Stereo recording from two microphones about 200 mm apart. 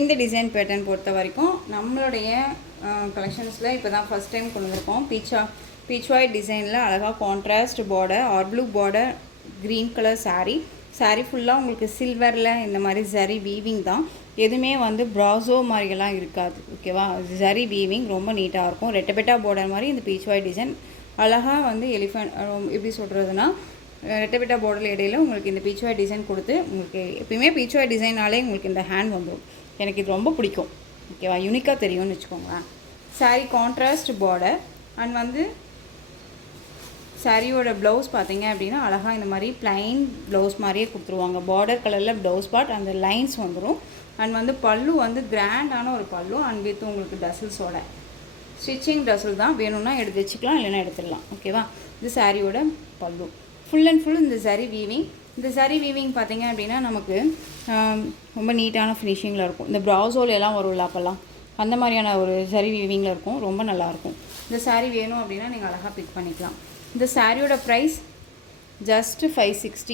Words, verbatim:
இந்த design pattern பொறுத்த வரைக்கும் நம்மளுடைய கலெக்ஷன்ஸில் இப்போ தான் ஃபஸ்ட் டைம் கொண்டு வந்திருக்கோம். பீச்சா பீச் ஒயிட் டிசைனில் அழகாக contrast border, R blue border, green colour sari. Sari ஃபுல்லாக உங்களுக்கு சில்வரில் இந்த மாதிரி ஜரி வீவிங் தான். எதுவுமே வந்து ப்ராசோ மாதிரியெல்லாம் இருக்காது. ஓகேவா, ஜரி வீவிங் ரொம்ப நீட்டாக இருக்கும். ரெட்டபெட்டா பார்டர் மாதிரி இந்த பீச் ஒயிட் டிசைன் அழகாக வந்து எலிஃபென்ட் எப்படி சொல்கிறதுனா ரெட்டபெட்டா பார்டர் இடையில உங்களுக்கு இந்த பீச் ஒயிட் டிசைன் கொடுத்து உங்களுக்கு எப்பயுமே பீச் ஒயிட் டிசைனாலே உங்களுக்கு இந்த ஹேண்ட் வந்துடும். எனக்கு இது ரொம்ப பிடிக்கும். ஓகேவா, யூனிக்காக தெரியும்னு வச்சுக்கோங்களேன். சாரீ கான்ட்ராஸ்ட் பார்டர் அண்ட் வந்து சாரியோட ப்ளவுஸ் பார்த்தீங்க அப்படின்னா அழகாக இந்த மாதிரி ப்ளைன் ப்ளவுஸ் மாதிரியே கொடுத்துருவாங்க. பார்டர் கலரில் ப்ளவுஸ் பார்ட் அந்த லைன்ஸ் வந்துடும். அண்ட் வந்து பல்லு வந்து கிராண்டான ஒரு பல்லு அண்ட் வித் உங்களுக்கு டசல்ஸோட ஸ்டிச்சிங் டசல் தான். வேணும்னா எடுத்து வச்சுக்கலாம், இல்லைன்னா எடுத்துடலாம். ஓகேவா, இது சாரியோட பல்லு. ஃபுல் அண்ட் ஃபுல் இந்த சரி வீவிங். இந்த சரி வீவிங் பார்த்தீங்க அப்படின்னா நமக்கு ரொம்ப நீட்டான ஃபினிஷிங்கில் இருக்கும். இந்த ப்ரௌசோலெல்லாம் வரும்ல அப்போல்லாம் அந்த மாதிரியான ஒரு சரி வீவிங்கில் இருக்கும். ரொம்ப நல்லாயிருக்கும். இந்த சாரீ வேணும் அப்படின்னா நீங்கள் அழகாக பிக் பண்ணிக்கலாம். இந்த சாரியோட ப்ரைஸ் ஜஸ்ட்டு ஃபைவ் சிக்ஸ்டி.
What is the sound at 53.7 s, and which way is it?
Speech, 35° left (ahead or behind).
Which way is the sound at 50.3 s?
40° left (ahead or behind).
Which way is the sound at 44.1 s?
55° left (ahead or behind).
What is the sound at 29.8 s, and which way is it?
A woman's voice, 35° left (ahead or behind).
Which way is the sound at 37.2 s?
55° left (ahead or behind).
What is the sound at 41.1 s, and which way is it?
Speech, 35° left (ahead or behind).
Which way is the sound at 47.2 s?
55° left (ahead or behind).